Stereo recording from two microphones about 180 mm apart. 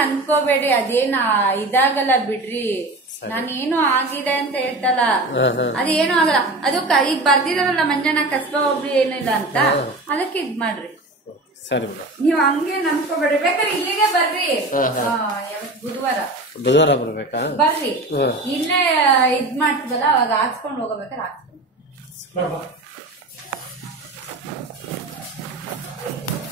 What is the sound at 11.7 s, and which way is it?
A woman's voice, 85° left.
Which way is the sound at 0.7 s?
10° left (ahead or behind).